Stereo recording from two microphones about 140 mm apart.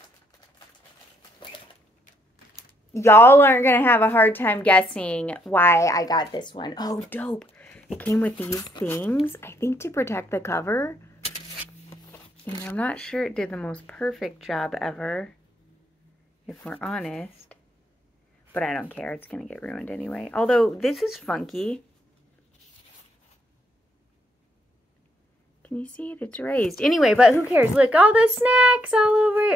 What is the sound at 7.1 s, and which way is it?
Speech, 10° left (ahead or behind).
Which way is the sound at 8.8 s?
15° left (ahead or behind).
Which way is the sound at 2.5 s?
20° left (ahead or behind).